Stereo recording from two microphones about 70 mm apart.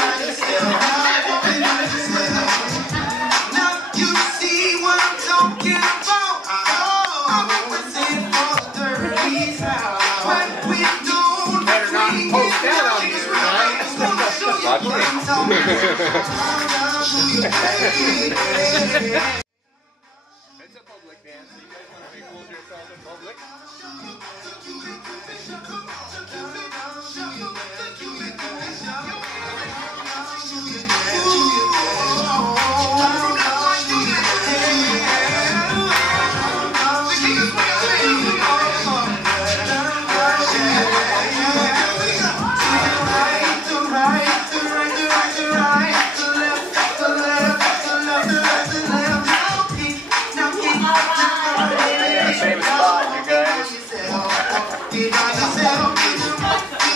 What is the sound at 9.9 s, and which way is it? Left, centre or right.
Music, centre.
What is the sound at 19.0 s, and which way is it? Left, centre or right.
Music, centre.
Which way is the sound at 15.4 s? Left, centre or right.
Left.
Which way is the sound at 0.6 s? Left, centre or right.
Centre.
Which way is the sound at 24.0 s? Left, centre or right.
Centre.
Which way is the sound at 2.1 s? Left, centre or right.
Centre.